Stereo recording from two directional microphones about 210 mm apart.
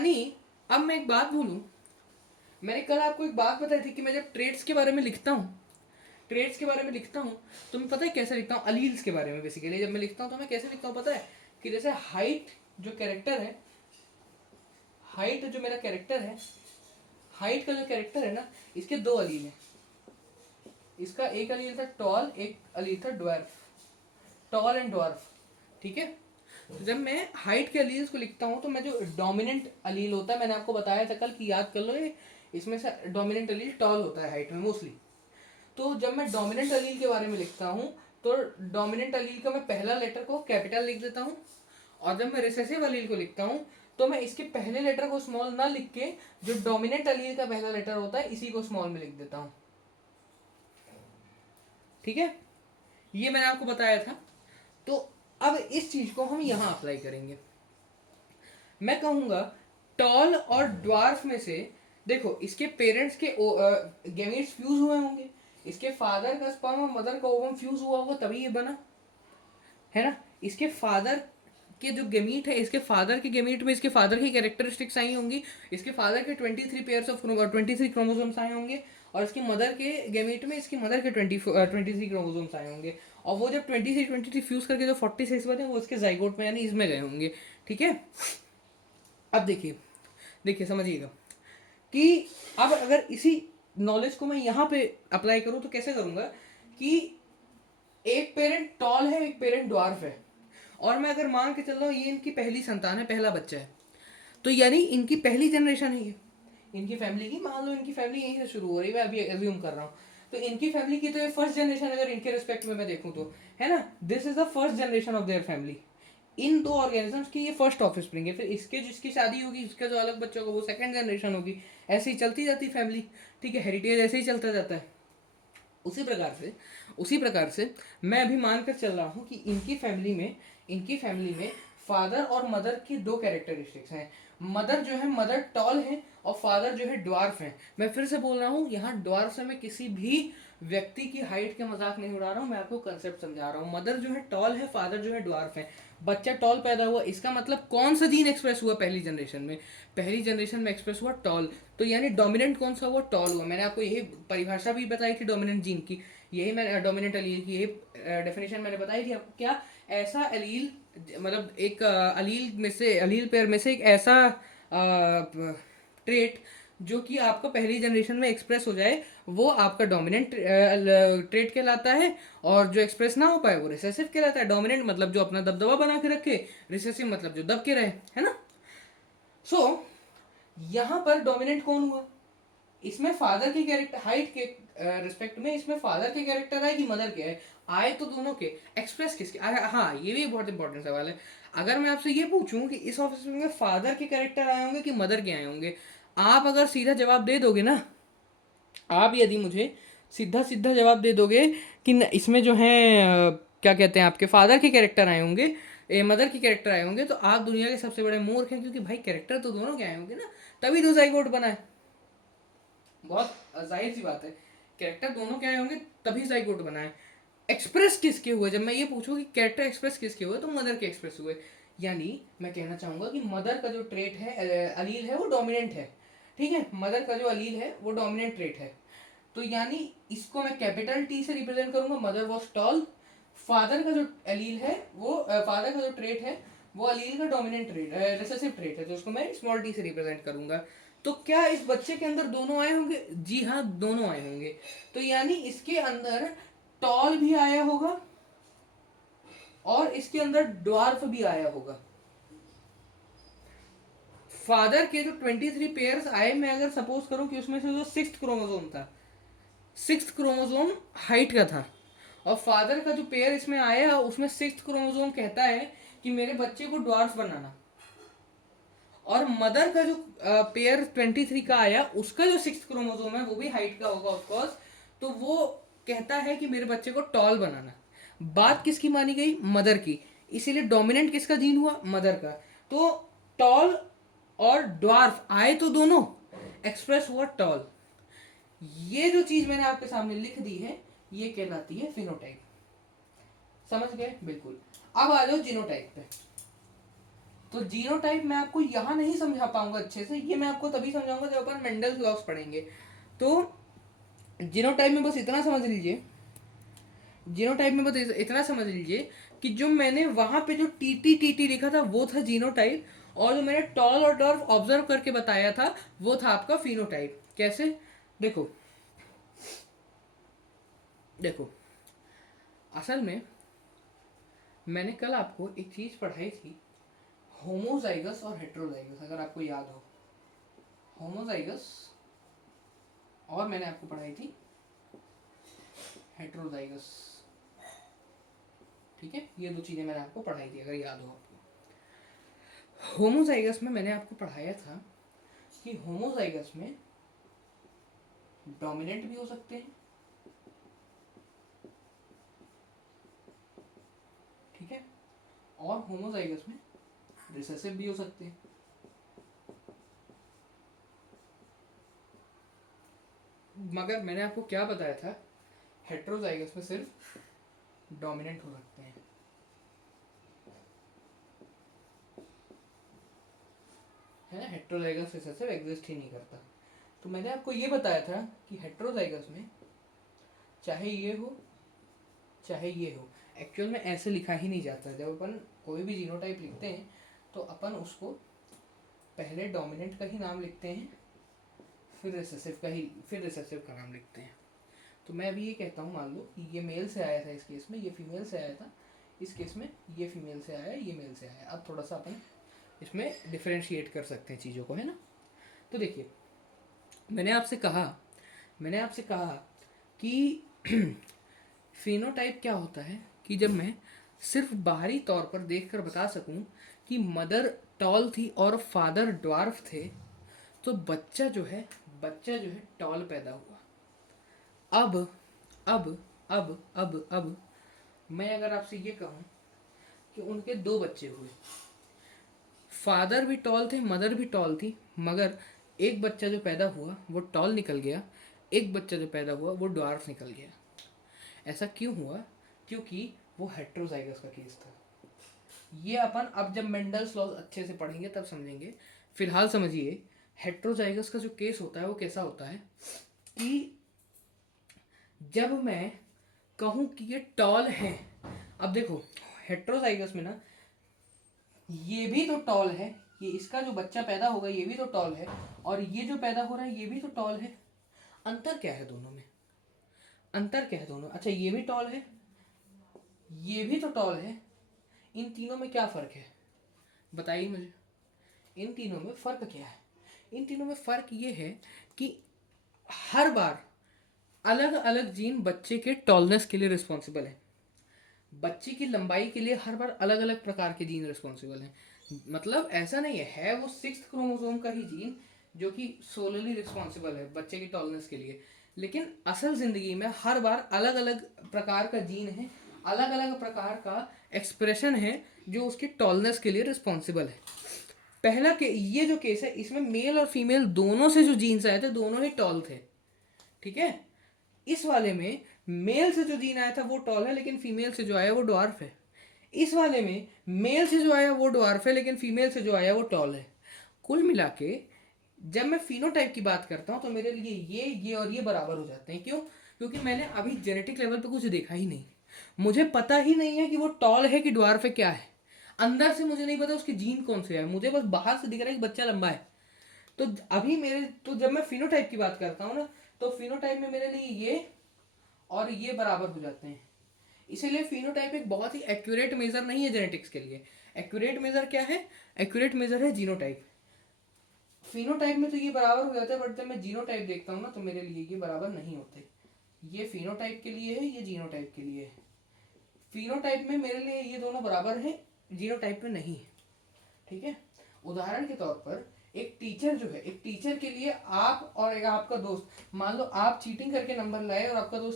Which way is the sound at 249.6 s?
30° left (ahead or behind).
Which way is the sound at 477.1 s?
55° left (ahead or behind).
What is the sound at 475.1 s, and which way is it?
Speech, 15° left (ahead or behind).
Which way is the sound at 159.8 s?
40° left (ahead or behind).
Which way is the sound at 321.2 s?
55° left (ahead or behind).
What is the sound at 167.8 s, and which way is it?
Speech, 50° left (ahead or behind).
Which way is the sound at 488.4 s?
55° left (ahead or behind).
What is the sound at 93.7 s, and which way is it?
Speech, 25° left (ahead or behind).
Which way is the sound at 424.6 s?
45° left (ahead or behind).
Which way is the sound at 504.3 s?
50° left (ahead or behind).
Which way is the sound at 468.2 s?
35° left (ahead or behind).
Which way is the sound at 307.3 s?
30° left (ahead or behind).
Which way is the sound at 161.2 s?
50° left (ahead or behind).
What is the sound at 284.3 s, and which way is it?
Speech, 45° left (ahead or behind).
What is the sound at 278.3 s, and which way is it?
Speech, 40° left (ahead or behind).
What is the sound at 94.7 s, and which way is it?
A woman's voice, 50° left (ahead or behind).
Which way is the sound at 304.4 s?
30° left (ahead or behind).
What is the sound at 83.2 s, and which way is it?
Speech, 35° left (ahead or behind).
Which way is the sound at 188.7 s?
55° left (ahead or behind).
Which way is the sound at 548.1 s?
50° left (ahead or behind).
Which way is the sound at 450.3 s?
40° left (ahead or behind).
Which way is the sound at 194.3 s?
35° left (ahead or behind).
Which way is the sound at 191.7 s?
55° left (ahead or behind).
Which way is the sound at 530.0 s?
55° left (ahead or behind).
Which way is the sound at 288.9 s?
45° left (ahead or behind).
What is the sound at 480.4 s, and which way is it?
Speech, 50° left (ahead or behind).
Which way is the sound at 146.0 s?
35° left (ahead or behind).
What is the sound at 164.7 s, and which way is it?
Speech, 40° left (ahead or behind).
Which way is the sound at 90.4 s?
55° left (ahead or behind).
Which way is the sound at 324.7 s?
50° left (ahead or behind).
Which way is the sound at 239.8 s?
50° left (ahead or behind).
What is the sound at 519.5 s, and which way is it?
A woman's voice, 40° left (ahead or behind).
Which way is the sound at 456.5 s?
45° left (ahead or behind).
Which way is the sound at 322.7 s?
50° left (ahead or behind).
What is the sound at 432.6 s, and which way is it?
Speech, 55° left (ahead or behind).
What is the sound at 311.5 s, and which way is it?
Speech, 55° left (ahead or behind).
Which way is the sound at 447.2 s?
30° left (ahead or behind).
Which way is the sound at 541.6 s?
45° left (ahead or behind).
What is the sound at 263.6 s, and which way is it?
Speech, 50° left (ahead or behind).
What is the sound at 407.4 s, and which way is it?
Speech, 50° left (ahead or behind).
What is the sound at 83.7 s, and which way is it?
A woman's voice, 50° left (ahead or behind).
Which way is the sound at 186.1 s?
15° left (ahead or behind).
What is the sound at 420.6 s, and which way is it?
Speech, 55° left (ahead or behind).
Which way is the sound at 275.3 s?
50° left (ahead or behind).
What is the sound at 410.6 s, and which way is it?
Speech, 50° left (ahead or behind).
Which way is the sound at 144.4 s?
50° left (ahead or behind).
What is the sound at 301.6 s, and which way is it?
Speech, 50° left (ahead or behind).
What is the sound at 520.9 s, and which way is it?
Speech, 50° left (ahead or behind).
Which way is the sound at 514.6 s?
40° left (ahead or behind).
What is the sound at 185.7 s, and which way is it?
Speech, 35° left (ahead or behind).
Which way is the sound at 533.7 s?
30° left (ahead or behind).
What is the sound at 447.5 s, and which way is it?
Speech, 45° left (ahead or behind).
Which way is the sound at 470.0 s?
50° left (ahead or behind).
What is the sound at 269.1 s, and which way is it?
Speech, 55° left (ahead or behind).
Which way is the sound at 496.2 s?
45° left (ahead or behind).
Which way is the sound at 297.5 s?
15° left (ahead or behind).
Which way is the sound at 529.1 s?
45° left (ahead or behind).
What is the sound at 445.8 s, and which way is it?
Speech, 10° left (ahead or behind).